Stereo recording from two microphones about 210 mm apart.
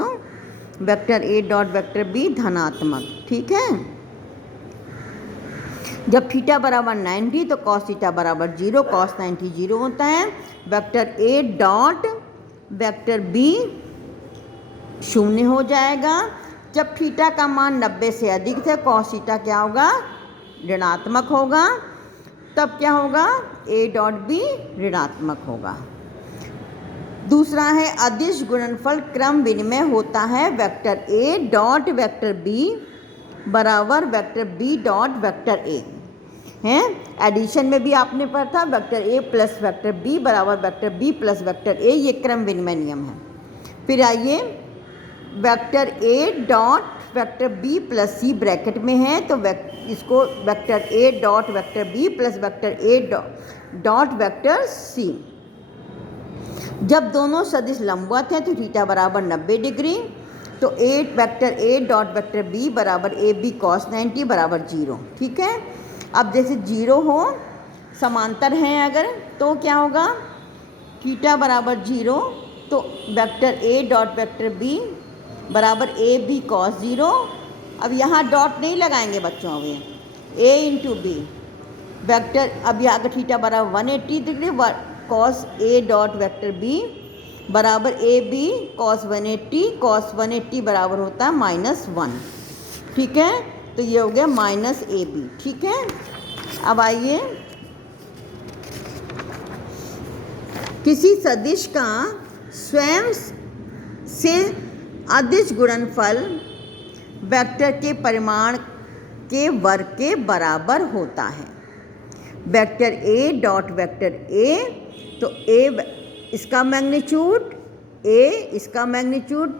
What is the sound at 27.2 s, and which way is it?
A woman's voice, 15° left (ahead or behind).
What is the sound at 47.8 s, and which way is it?
A woman's voice, 15° left (ahead or behind).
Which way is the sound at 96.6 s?
20° left (ahead or behind).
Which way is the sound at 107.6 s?
20° left (ahead or behind).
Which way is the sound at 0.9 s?
15° left (ahead or behind).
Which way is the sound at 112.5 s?
15° left (ahead or behind).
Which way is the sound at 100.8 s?
20° left (ahead or behind).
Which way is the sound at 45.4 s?
15° left (ahead or behind).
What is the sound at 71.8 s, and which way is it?
A woman's voice, 20° left (ahead or behind).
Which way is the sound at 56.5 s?
15° left (ahead or behind).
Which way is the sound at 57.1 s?
15° left (ahead or behind).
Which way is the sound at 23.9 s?
15° left (ahead or behind).